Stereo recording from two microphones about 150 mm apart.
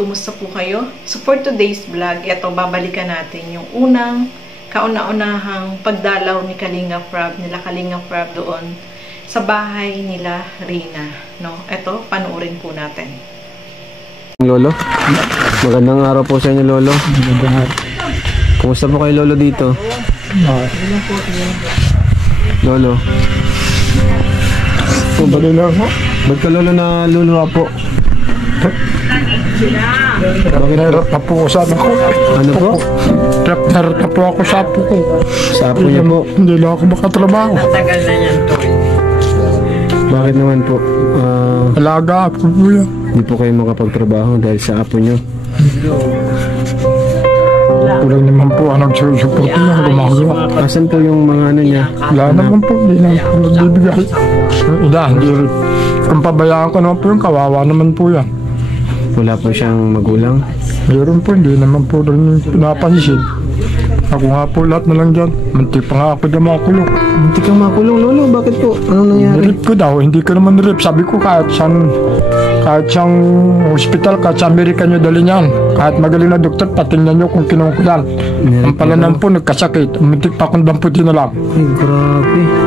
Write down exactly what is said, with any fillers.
Kumusta po kayo? So for today's vlog, ito babalikan natin yung unang kauna-unahang pagdalaw ni Kalinga Prab, nila Kalinga Prab doon sa bahay nila Rina, no? Ito, panoorin po natin. Lolo, magandang araw po sa inyo, Lolo. Magandang araw. Kumusta po kayo, Lolo, dito? Lolo. Kumbalila ako. Ba't ka, Lolo, na luluwa po? Hirap na po sa ano ko. Ano po? Hirap na po ako sa apo ko. Sa apo niya po? Hindi na ako makatrabaho. Natagal na niyan to. Bakit naman po? Uh, Alaga ako po yan. Hindi po kayo makapagtrabaho dahil sa apo niyo. Kulang naman po ang nagsusupport niya. Gumagawa. Asan po yung mga ano niya? Wala naman po. Hindi na po nagbibigay. Wala. Hindi rin. Kung pabayaan ko naman po yung kawawa naman po yan. Wala po siyang magulang? Meron po, hindi naman po rin pinapansin. Ako nga po lahat na lang dyan. Muntik pa nga ako dyan makulong. Muntik kang makulong, Lolo? Bakit po? Anong nangyari? Nirip ko daw, hindi ko naman nirip. Sabi ko kahit saan, kahit siyang hospital, kahit sa Amerika nyo dali niyan. Kahit magaling na doktor, patingnan nyo kung kinungkulan. Ang pala naman po, nagkasakit. Muntik pa akong damputin na lang. Ay, grabe.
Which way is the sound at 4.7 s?
5° right (ahead or behind).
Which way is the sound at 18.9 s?
15° right (ahead or behind).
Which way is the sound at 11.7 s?
5° right (ahead or behind).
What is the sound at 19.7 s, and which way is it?
Speech, centre (ahead or behind).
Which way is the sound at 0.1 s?
5° right (ahead or behind).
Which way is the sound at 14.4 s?
Centre (ahead or behind).